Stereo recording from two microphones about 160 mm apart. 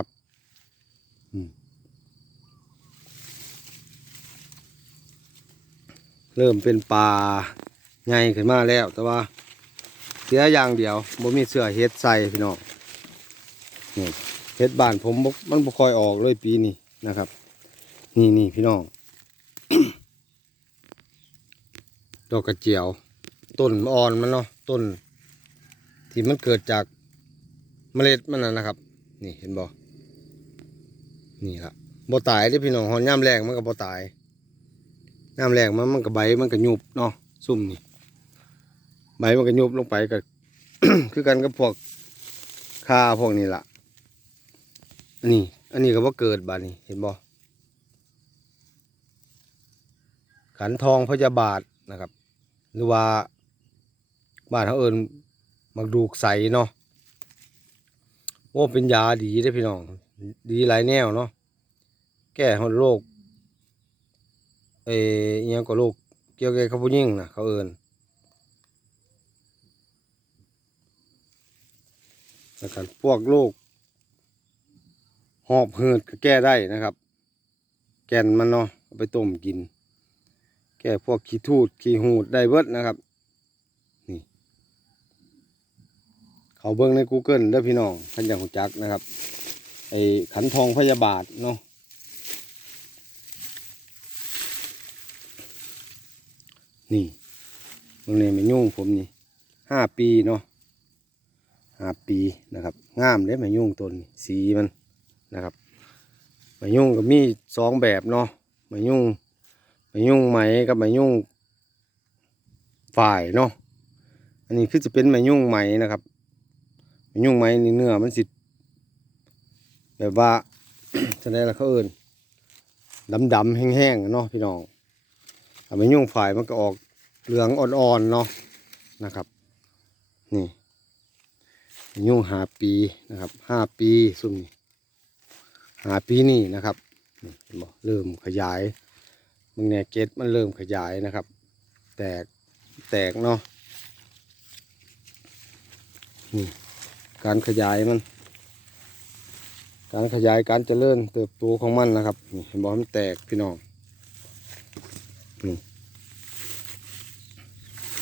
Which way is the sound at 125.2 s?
45° left (ahead or behind).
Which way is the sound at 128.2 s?
75° left (ahead or behind).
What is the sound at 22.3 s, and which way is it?
Speech, 35° left (ahead or behind).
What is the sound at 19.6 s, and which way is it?
Throat clearing, 45° left (ahead or behind).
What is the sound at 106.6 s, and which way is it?
Speech, 5° left (ahead or behind).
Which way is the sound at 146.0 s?
10° left (ahead or behind).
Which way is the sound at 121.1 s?
25° right (ahead or behind).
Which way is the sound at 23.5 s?
20° left (ahead or behind).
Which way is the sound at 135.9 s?
20° left (ahead or behind).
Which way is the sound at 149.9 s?
30° left (ahead or behind).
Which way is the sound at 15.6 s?
40° left (ahead or behind).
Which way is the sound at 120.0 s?
15° left (ahead or behind).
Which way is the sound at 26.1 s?
25° left (ahead or behind).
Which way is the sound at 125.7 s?
25° left (ahead or behind).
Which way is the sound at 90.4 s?
55° left (ahead or behind).